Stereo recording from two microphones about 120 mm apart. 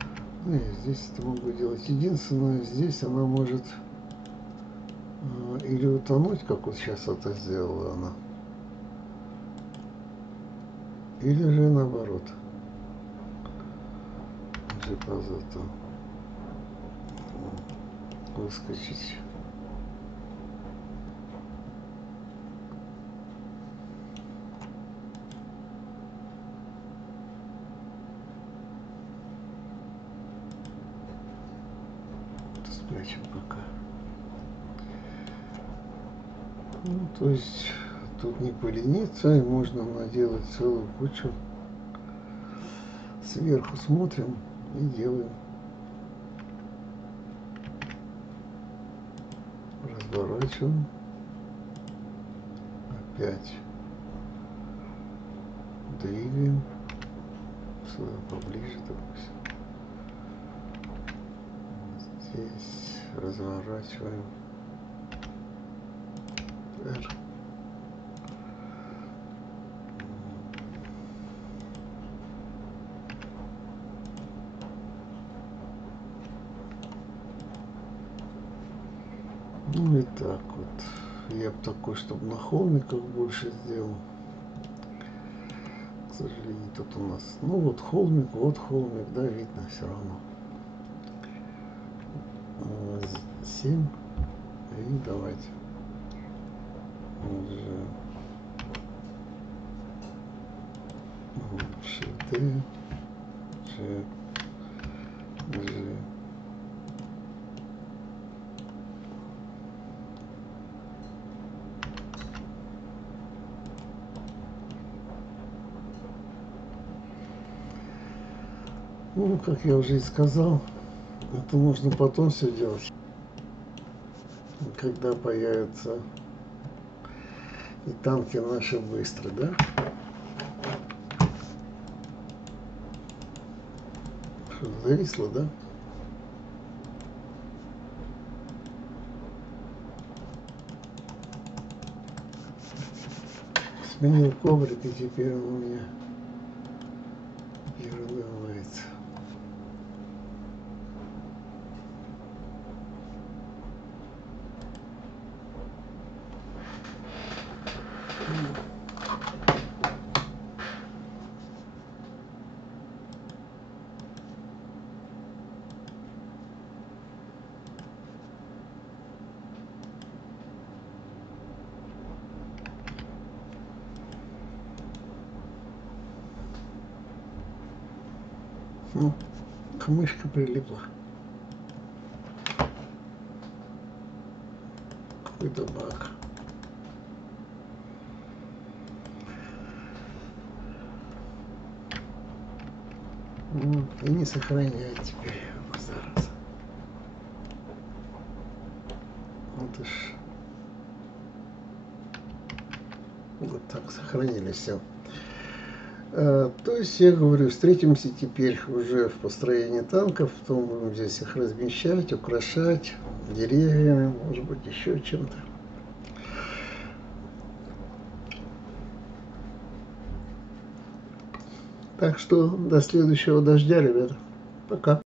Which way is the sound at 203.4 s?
5° left (ahead or behind).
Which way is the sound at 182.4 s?
15° left (ahead or behind).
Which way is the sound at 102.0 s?
5° right (ahead or behind).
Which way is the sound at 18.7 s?
10° left (ahead or behind).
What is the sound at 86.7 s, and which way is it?
Speech, 10° left (ahead or behind).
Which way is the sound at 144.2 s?
25° left (ahead or behind).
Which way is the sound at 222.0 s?
5° left (ahead or behind).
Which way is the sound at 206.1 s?
5° left (ahead or behind).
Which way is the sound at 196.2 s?
30° left (ahead or behind).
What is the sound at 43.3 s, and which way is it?
A man's voice, 10° left (ahead or behind).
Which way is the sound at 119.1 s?
10° left (ahead or behind).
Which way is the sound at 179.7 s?
5° left (ahead or behind).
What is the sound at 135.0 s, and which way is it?
Speech, 5° left (ahead or behind).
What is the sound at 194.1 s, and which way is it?
Speech, 5° left (ahead or behind).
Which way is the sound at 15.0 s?
5° left (ahead or behind).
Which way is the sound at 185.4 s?
25° left (ahead or behind).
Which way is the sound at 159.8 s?
45° left (ahead or behind).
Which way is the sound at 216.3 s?
5° left (ahead or behind).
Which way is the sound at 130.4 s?
20° left (ahead or behind).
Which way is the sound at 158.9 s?
45° left (ahead or behind).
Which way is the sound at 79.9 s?
10° left (ahead or behind).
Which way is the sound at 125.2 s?
10° left (ahead or behind).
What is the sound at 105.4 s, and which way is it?
Computer keyboard, 5° right (ahead or behind).